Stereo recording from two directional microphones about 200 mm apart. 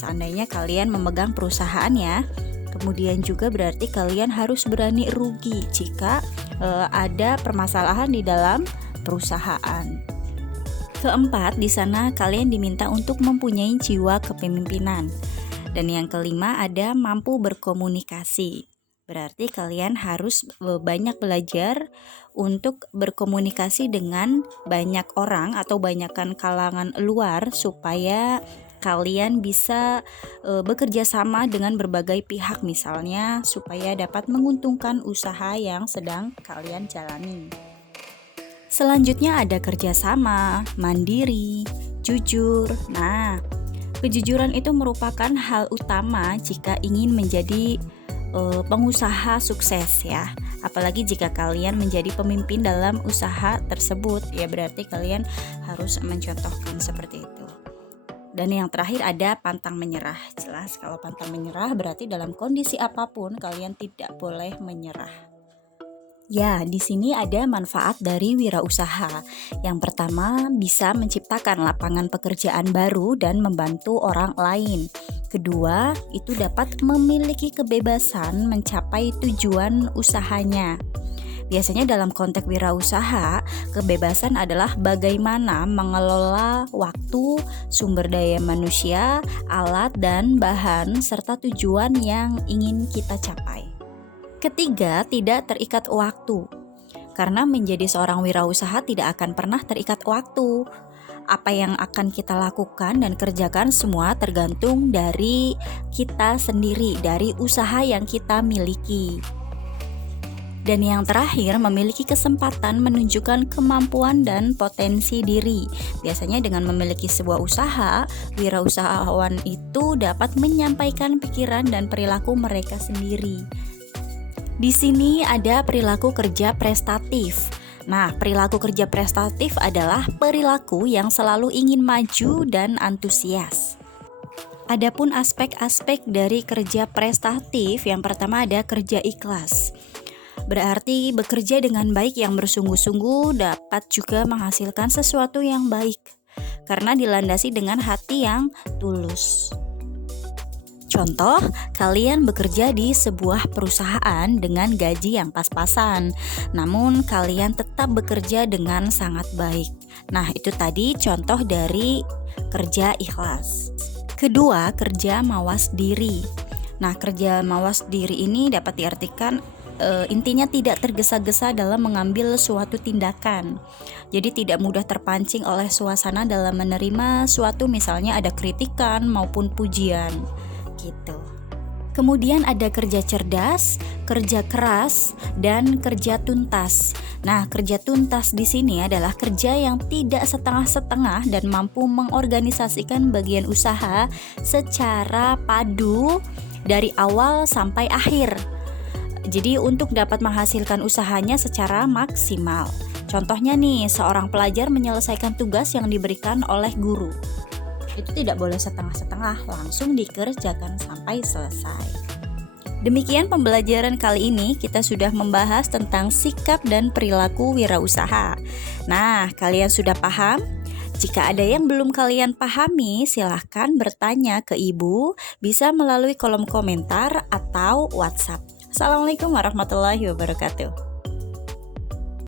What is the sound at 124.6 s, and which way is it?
Speech, 45° left (ahead or behind).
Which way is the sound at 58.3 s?
45° left (ahead or behind).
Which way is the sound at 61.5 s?
30° left (ahead or behind).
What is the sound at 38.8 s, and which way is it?
A woman's voice, 45° left (ahead or behind).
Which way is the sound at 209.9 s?
25° left (ahead or behind).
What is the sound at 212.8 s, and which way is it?
Speech, 40° left (ahead or behind).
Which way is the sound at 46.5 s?
50° left (ahead or behind).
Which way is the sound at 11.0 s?
35° left (ahead or behind).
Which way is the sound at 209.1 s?
20° left (ahead or behind).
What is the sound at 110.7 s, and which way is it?
A woman's voice, 45° left (ahead or behind).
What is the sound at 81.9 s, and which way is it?
A woman's voice, 45° left (ahead or behind).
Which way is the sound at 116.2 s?
55° left (ahead or behind).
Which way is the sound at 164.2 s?
55° left (ahead or behind).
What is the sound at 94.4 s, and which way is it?
A woman's voice, 40° left (ahead or behind).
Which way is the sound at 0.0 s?
35° left (ahead or behind).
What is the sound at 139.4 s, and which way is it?
A woman's voice, 45° left (ahead or behind).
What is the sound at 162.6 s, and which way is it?
Speech, 40° left (ahead or behind).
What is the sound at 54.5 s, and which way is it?
Speech, 45° left (ahead or behind).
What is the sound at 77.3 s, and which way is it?
Speech, 45° left (ahead or behind).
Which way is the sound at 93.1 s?
30° left (ahead or behind).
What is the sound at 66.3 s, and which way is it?
Speech, 35° left (ahead or behind).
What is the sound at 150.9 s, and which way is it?
A woman's voice, 45° left (ahead or behind).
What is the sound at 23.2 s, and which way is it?
A woman's voice, 35° left (ahead or behind).